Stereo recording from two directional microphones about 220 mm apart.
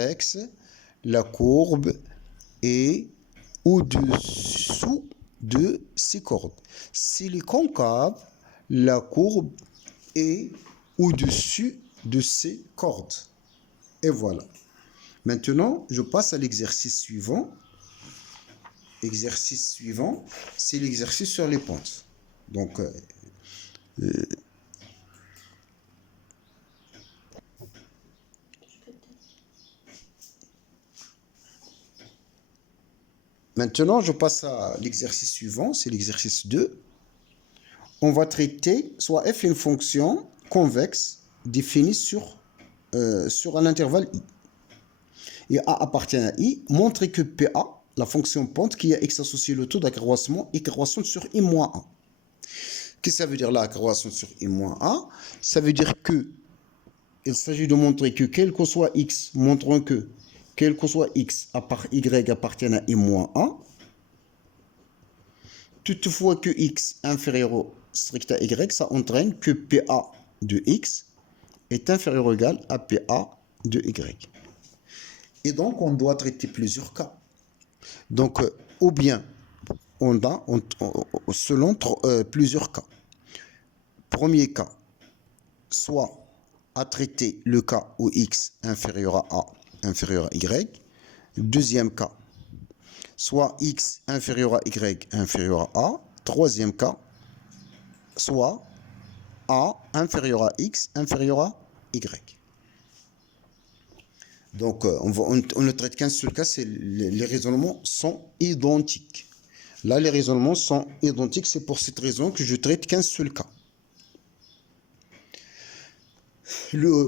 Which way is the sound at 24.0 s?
40° left (ahead or behind).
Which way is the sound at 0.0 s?
40° left (ahead or behind).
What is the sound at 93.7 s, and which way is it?
Speech, 50° left (ahead or behind).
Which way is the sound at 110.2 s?
15° left (ahead or behind).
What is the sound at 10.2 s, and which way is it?
Speech, 50° left (ahead or behind).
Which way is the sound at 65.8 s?
30° left (ahead or behind).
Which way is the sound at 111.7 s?
40° left (ahead or behind).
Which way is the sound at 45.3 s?
40° left (ahead or behind).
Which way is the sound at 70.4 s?
35° left (ahead or behind).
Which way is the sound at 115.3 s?
40° left (ahead or behind).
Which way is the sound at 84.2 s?
45° left (ahead or behind).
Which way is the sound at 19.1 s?
50° left (ahead or behind).